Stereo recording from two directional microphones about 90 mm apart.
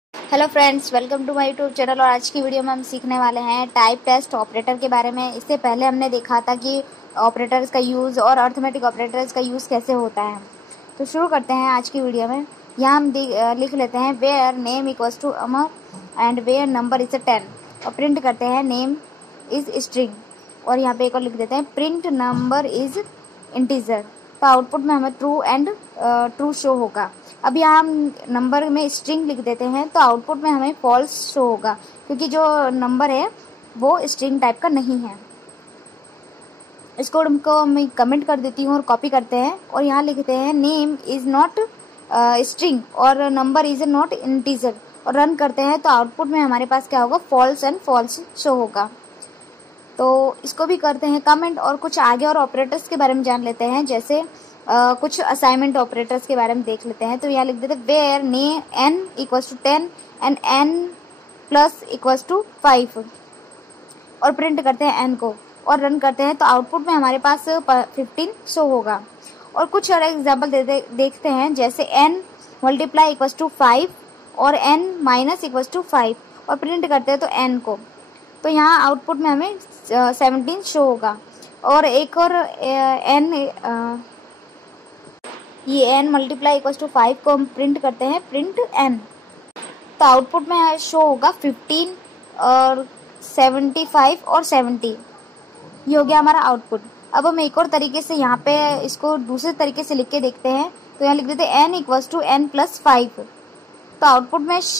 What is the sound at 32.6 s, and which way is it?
A woman's voice, 30° left (ahead or behind).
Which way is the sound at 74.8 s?
45° left (ahead or behind).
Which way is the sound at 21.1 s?
30° left (ahead or behind).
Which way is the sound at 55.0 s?
45° left (ahead or behind).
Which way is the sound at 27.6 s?
25° left (ahead or behind).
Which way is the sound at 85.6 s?
55° left (ahead or behind).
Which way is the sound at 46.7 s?
45° left (ahead or behind).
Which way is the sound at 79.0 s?
30° left (ahead or behind).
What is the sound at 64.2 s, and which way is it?
A woman's voice, 30° left (ahead or behind).